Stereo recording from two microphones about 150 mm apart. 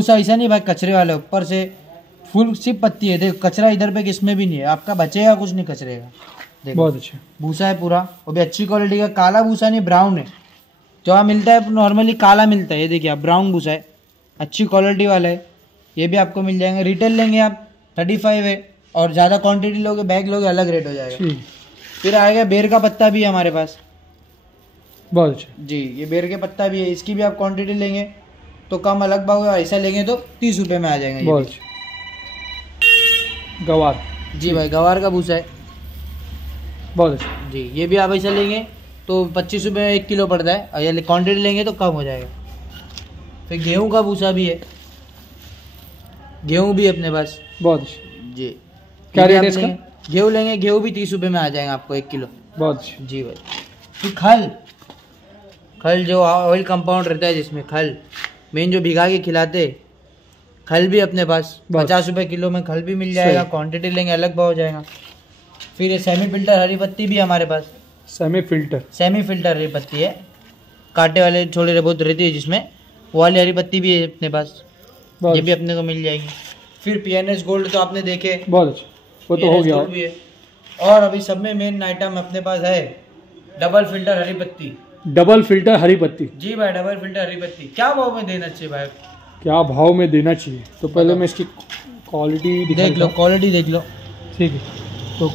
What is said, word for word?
ऐसा नहीं भाई कचरे वाले, ऊपर से फुल सी पत्ती है, देखो कचरा इधर पे किसमें भी नहीं है, आपका बचेगा कुछ नहीं कचरे का। देखो बहुत अच्छा भूसा है पूरा, वो भी अच्छी क्वालिटी का, काला भूसा नहीं ब्राउन है, जो वहाँ मिलता है नॉर्मली काला मिलता है, ये देखिए आप ब्राउन भूसा है, अच्छी क्वालिटी वाला है, ये भी आपको मिल जाएंगे। रिटेल लेंगे आप थर्टी फाइव है, और ज़्यादा क्वांटिटी लोगे बैग लोगे अलग रेट हो जाएगा। फिर आएगा बेर का पत्ता भी है हमारे पास, बहुत अच्छा जी, ये बेर के पत्ता भी है, इसकी भी आप क्वांटिटी लेंगे तो कम अलग भाव है, ऐसा लेंगे तो तीस रुपये में आ जाएंगे। बहुत अच्छा गवार जी भाई, गवार का भूसा है, बहुत अच्छा जी, ये भी आप ऐसा लेंगे तो पच्चीस रुपये में एक किलो पड़ता है, और ये क्वान्टिटी लेंगे तो कम हो जाएगा। फिर गेहूँ का भूसा भी है, गेहूँ भी अपने पास, बहुत अच्छा जी। क्या रेट है इसका? गेहूँ लेंगे, गेहूँ भी तीस रुपये में आ जाएगा आपको एक किलो, बहुत अच्छा जी भाई। फिर खल, खल जो ऑयल कंपाउंड रहता है जिसमें खल मेन जो भिगा के खिलाते, खल भी अपने पास पचास रुपये किलो में खल भी मिल जाएगा, क्वांटिटी लेंगे अलग भाव हो जाएगा। फिर ये सेमी फिल्टर हरी पत्ती भी हमारे पास, सेमी फिल्टर सेमी फिल्टर हरी पत्ती है, कांटे वाले छोटे बहुत रहती है जिसमें, वो वाली हरी पत्ती भी है अपने पास, ये भी अपने को मिल जाएगी। फिर पी एन एस गोल्ड तो आपने देखे, बहुत अच्छा, वो तो हो गया भी है। और अभी सब में मेन आइटम अपने पास है डबल फिल्टर हरी पत्ती, डबल फिल्टर हरी पत्ती जी भाई, डबल फिल्टर हरी पत्ती क्या भाव में देना चाहिए भाई? क्या भाव में देना चाहिए तो पहले मैं इसकी क्वालिटी देख लो, क्वालिटी देख लो, ठीक है।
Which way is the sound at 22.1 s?
50° left (ahead or behind).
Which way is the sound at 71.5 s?
30° left (ahead or behind).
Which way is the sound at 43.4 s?
20° left (ahead or behind).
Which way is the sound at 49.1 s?
20° left (ahead or behind).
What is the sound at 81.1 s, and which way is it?
A man's voice, 30° left (ahead or behind).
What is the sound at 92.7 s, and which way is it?
Speech, 40° left (ahead or behind).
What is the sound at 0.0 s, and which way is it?
Speech, 35° left (ahead or behind).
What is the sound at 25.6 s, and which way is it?
Speech, 40° left (ahead or behind).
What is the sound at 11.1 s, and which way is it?
Speech, 40° left (ahead or behind).